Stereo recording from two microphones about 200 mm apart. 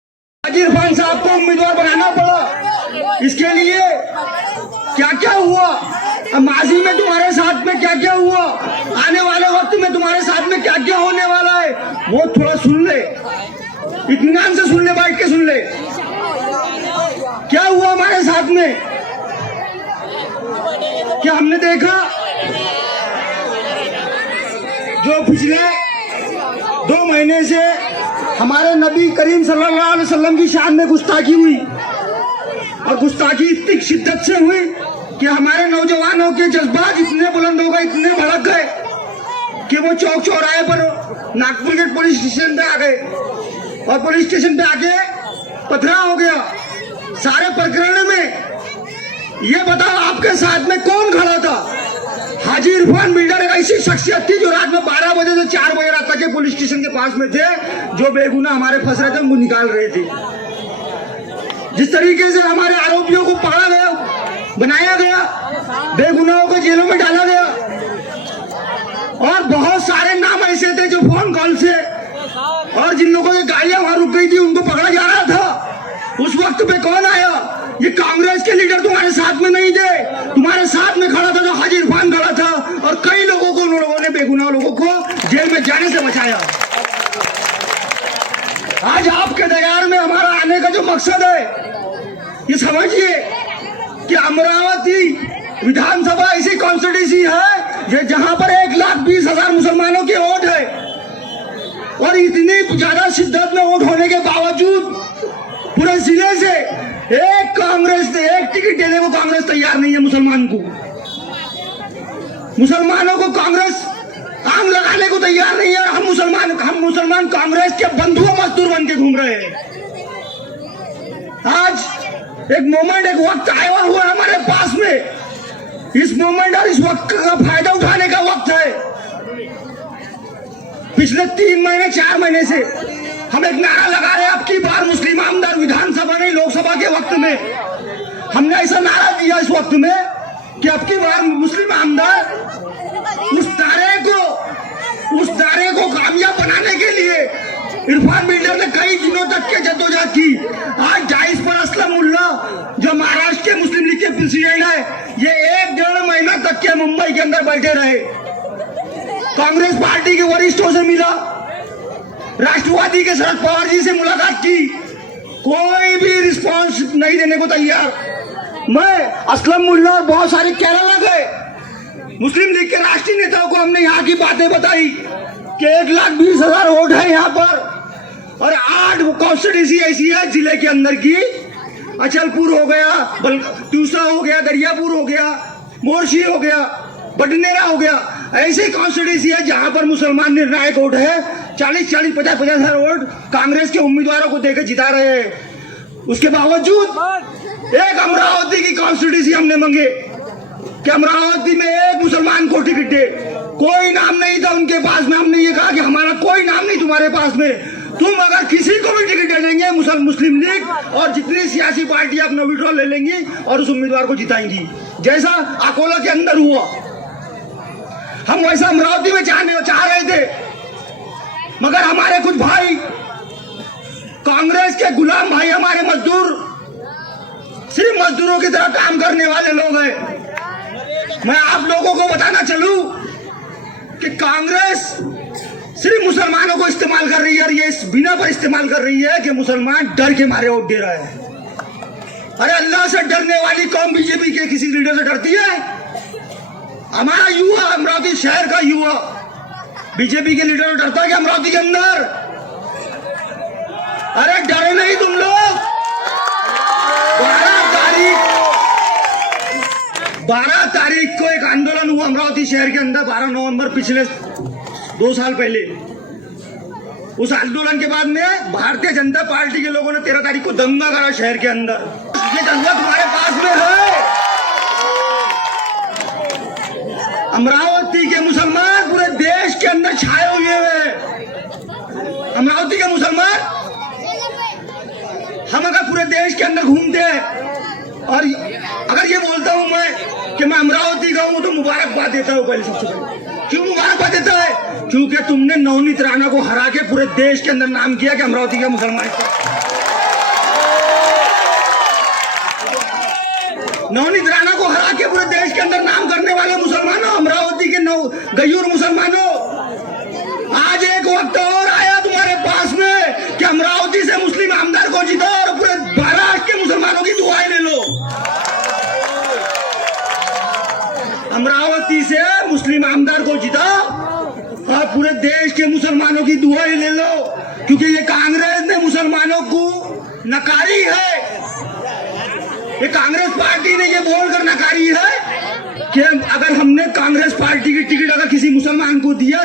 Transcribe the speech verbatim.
इरफान साहब को उम्मीदवार बनाना पड़ा। इसके लिए क्या क्या हुआ, माजी में तुम्हारे साथ में क्या क्या हुआ, आने वाले वक्त में तुम्हारे साथ में क्या क्या होने वाला है, वो थोड़ा सुन ले, इत्मीनान से सुन ले, बैठ के सुन ले। क्या हुआ हमारे साथ में, क्या हमने देखा जो पिछले दो महीने से हमारे नबी करीम सल्लल्लाहु अलैहि वसल्लम की शान में गुस्ताखी हुई, और गुस्ताखी इतनी शिद्दत से हुई कि हमारे नौजवानों के जज्बात इतने बुलंद हो गए, इतने भड़क गए कि वो चौक चौराहे पर नागपुर के पुलिस स्टेशन पे आ गए, और पुलिस स्टेशन पे आके पथराव हो गया। सारे प्रकरण में ये बताओ आपके साथ में कौन खड़ा था? हाजी इरफान बिल्डर एक ऐसी शख्सियत थी जो रात में बारह बजे से चार बजे रात तक पुलिस स्टेशन के पास में थे, जो बेगुनाह हमारे फंस रहे थे उनको निकाल रहे थे। जिस तरीके से हमारे आरोपियों को पकड़ा गया, बनाया गया, बेगुनाहों को जेलों में डाला गया, और बहुत सारे नाम ऐसे थे जो फोन कॉल से और जिन लोगों की गाड़ियां वहां रुक गई थी उनको पकड़ा जा रहा था। उस वक्त पे कौन आया? ये कांग्रेस के लीडर तुम्हारे साथ में नहीं थे, तुम्हारे साथ में खड़ा था जो हाजी इरफान खड़ा था, और कई लोगों को, लोगों ने बेगुनाह लोगों को जेल में जाने से बचाया। आज आपके दरबार में हमारा आने का जो मकसद है, ये समझिए कि अमरावती विधानसभा ऐसी कॉन्स्टिट्यूंसी है जहां पर एक लाख बीस हजार मुसलमानों के वोट है, और इतनी ज्यादा शिद्दत में वोट होने के बावजूद पूरे जिले से एक कांग्रेस ने एक टिकट देने को कांग्रेस तैयार नहीं है। मुसलमान को, मुसलमानों को कांग्रेस आम लगाने को तैयार नहीं है। हम मुसलमान हम मुसलमान कांग्रेस के बंधु मजदूर बन के घूम रहे हैं। आज एक मोमेंट, एक वक्त आया हुआ है हमारे पास में, इस मोमेंट और इस वक्त का फायदा उठाने का वक्त है। पिछले तीन महीने चार महीने से हम एक नारा लगा रहे हैं, अब की बार मुस्लिम आमदार विधानसभा नहीं लोकसभा के वक्त में हमने ऐसा नारा दिया इस वक्त में कि अब की बार मुस्लिम आमदार, उस नारे को उस नारे को कामयाब बनाने के लिए इरफान बिल्डर ने कई दिनों तक के जद्दोजहद की। आज जायज पर असलम मुल्ला जो महाराष्ट्र के मुस्लिम लीग के प्रेसिडेंट है, ये एक डेढ़ महीना तक के मुंबई के अंदर बैठे रहे, कांग्रेस पार्टी के वरिष्ठों से मिला, राष्ट्रवादी के शरद पवार जी से मुलाकात की, कोई भी रिस्पांस नहीं देने को तैयार। मैं असलम मुल्ला और बहुत सारे केरला गए मुस्लिम लीग के राष्ट्रीय नेताओं को हमने यहाँ की बातें बताई कि एक लाख बीस हजार वोट है यहाँ पर, और आठ कॉन्स्टिट्यूंसी ऐसी है जिले के अंदर की, अचलपुर हो गया, ट्यूसा हो गया, दरियापुर हो गया, मोर्शी हो गया, बडनेरा हो गया, ऐसी कॉन्स्टिट्यूंसी है जहां पर मुसलमान निर्णायक वोट है। चालीस चालीस पचास पचास हजार वोट कांग्रेस के उम्मीदवारों को देकर जिता रहे हैं। उसके बावजूद एक अमरावती की कॉन्स्टिट्यूंसी हमने मांगे कि अमरावती में एक मुसलमान को टिकट दे। कोई नाम नहीं था उनके पास में। हमने ये कहा कि हमारा कोई नाम नहीं तुम्हारे पास में, तुम अगर किसी को भी टिकट दे देंगे मुसलमान मुस्लिम लीग और जितनी सियासी पार्टियां अपना विड्रॉल ले लेंगी और उस उम्मीदवार को जिताएंगी, जैसा अकोला के अंदर हुआ। हम वैसा अमरावती में चाहने चाह रहे थे, मगर हमारे कुछ भाई कांग्रेस के गुलाम भाई, हमारे मजदूर, सिर्फ मजदूरों की तरह काम करने वाले लोग हैं। मैं आप लोगों को बताना चलूं कि कांग्रेस सिर्फ मुसलमानों को इस्तेमाल कर रही है और ये इस बिना पर इस्तेमाल कर रही है कि मुसलमान डर के मारे वोट दे रहा है। अरे अल्लाह से डरने वाली कौम बीजेपी के किसी लीडर से डरती है? हमारा युवा, अमरावती शहर का युवा बीजेपी के लीडर से डरता है कि अमरावती के अंदर? अरे डरे नहीं तुम लोग। बारह तारीख बारह तारीख को एक आंदोलन हुआ अमरावती शहर के अंदर, बारह नवंबर पिछले दो साल पहले। उस आंदोलन के बाद में भारतीय जनता पार्टी के लोगों ने तेरह तारीख को दंगा करा शहर के अंदर। ये दंगा तुम्हारे पास में है। अमरावती के मुसलमान पूरे देश के अंदर छाए हुए हैं। अमरावती के मुसलमान हम अगर पूरे देश के अंदर घूमते हैं और अगर ये बोलता हूं मैं कि मैं अमरावती का हूं तो मुबारकबाद देता हूं। पहले सबसे पहले क्यों मुबारकबाद देता है? क्योंकि तुमने नवनीत राणा को हरा के पूरे देश के अंदर नाम किया कि अमरावती का मुसलमान। नवनीत राणा को हरा के पूरे देश के अंदर नाम करने वाले मुसलमानों, अमरावती के नौ गयूर मुसलमानों, आज एक वक्त और आया तुम्हारे पास में कि अमरावती से मुस्लिम आमदार को जीतो और पूरे महाराष्ट्र के मुसलमानों की दुआएं ले लो। अमरावती से मुस्लिम आमदार को जिताओ और पूरे देश के मुसलमानों की दुआएं ले लो, क्योंकि ये कांग्रेस ने मुसलमानों को नकारी है। ये कांग्रेस पार्टी ने ये बोलकर नकारी है कि अगर हमने कांग्रेस पार्टी की टिकट अगर किसी मुसलमान को दिया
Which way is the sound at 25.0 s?
40° left (ahead or behind).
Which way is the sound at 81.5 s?
60° right (ahead or behind).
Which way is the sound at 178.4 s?
55° right (ahead or behind).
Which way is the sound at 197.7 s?
55° right (ahead or behind).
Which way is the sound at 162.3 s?
60° right (ahead or behind).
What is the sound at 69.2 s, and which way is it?
A man's voice, 60° right (ahead or behind).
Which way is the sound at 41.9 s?
55° right (ahead or behind).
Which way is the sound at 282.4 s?
55° right (ahead or behind).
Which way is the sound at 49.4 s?
60° right (ahead or behind).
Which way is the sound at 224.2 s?
55° right (ahead or behind).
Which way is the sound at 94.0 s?
55° right (ahead or behind).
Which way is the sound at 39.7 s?
60° right (ahead or behind).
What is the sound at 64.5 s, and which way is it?
A man's voice, 60° right (ahead or behind).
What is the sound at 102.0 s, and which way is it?
Speech, 55° right (ahead or behind).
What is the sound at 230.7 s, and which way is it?
Chatter, 25° left (ahead or behind).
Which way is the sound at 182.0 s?
55° right (ahead or behind).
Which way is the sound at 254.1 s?
55° right (ahead or behind).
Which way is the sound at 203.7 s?
55° right (ahead or behind).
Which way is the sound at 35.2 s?
60° right (ahead or behind).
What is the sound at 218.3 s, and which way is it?
A man's voice, 55° right (ahead or behind).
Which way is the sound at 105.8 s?
60° right (ahead or behind).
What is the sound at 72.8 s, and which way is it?
Speech, 60° right (ahead or behind).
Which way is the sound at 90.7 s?
55° right (ahead or behind).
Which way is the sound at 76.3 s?
60° right (ahead or behind).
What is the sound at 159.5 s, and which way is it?
A man's voice, 55° right (ahead or behind).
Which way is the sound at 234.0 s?
60° right (ahead or behind).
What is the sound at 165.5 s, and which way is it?
A man's voice, 55° right (ahead or behind).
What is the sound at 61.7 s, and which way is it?
A man's voice, 60° right (ahead or behind).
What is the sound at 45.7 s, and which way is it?
A man's voice, 55° right (ahead or behind).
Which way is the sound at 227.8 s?
55° right (ahead or behind).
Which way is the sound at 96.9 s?
60° right (ahead or behind).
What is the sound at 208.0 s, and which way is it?
A man's voice, 55° right (ahead or behind).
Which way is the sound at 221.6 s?
55° right (ahead or behind).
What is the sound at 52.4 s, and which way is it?
A man's voice, 55° right (ahead or behind).